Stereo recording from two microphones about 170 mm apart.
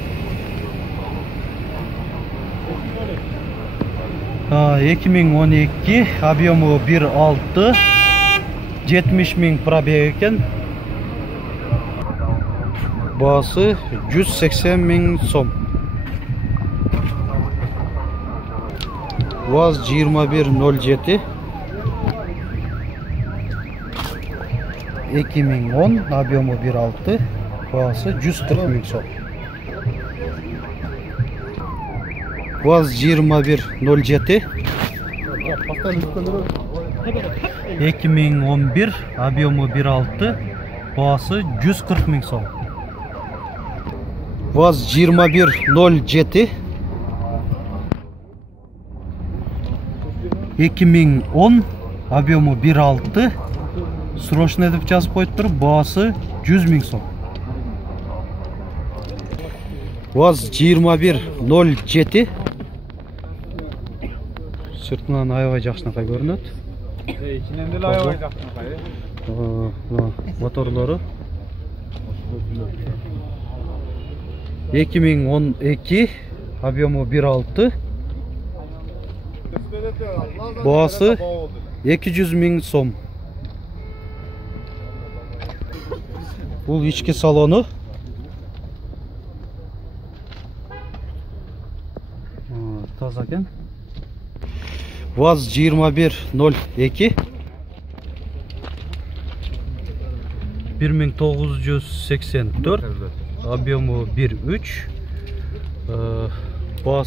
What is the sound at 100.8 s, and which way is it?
A man's voice, centre (ahead or behind).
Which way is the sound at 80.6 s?
5° left (ahead or behind).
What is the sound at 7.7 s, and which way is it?
Vehicle, 45° left (ahead or behind).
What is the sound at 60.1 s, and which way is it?
Speech, 5° left (ahead or behind).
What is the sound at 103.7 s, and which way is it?
A man's voice, 5° left (ahead or behind).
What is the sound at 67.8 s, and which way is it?
Speech, 20° right (ahead or behind).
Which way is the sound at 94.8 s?
5° left (ahead or behind).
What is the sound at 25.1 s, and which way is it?
Speech, 10° right (ahead or behind).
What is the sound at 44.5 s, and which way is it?
Speech, centre (ahead or behind).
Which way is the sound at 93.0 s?
20° right (ahead or behind).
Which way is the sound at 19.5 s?
5° left (ahead or behind).